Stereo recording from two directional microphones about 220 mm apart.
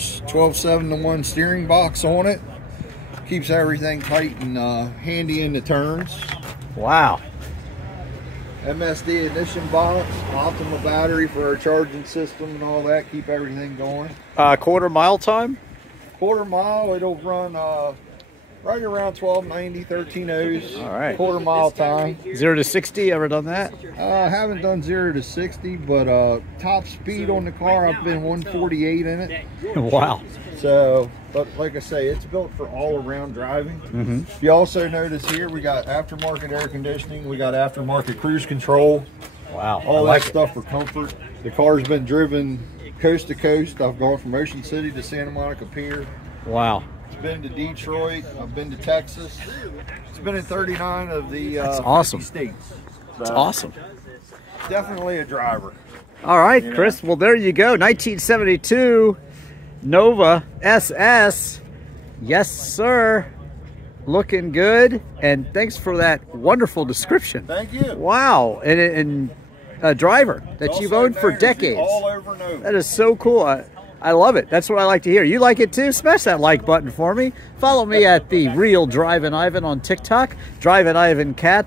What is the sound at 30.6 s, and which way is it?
Speech, 30° right (ahead or behind).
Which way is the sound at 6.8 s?
10° left (ahead or behind).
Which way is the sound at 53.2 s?
30° left (ahead or behind).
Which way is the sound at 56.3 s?
5° left (ahead or behind).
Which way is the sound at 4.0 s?
30° left (ahead or behind).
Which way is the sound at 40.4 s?
35° right (ahead or behind).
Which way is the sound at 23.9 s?
45° right (ahead or behind).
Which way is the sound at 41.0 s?
45° right (ahead or behind).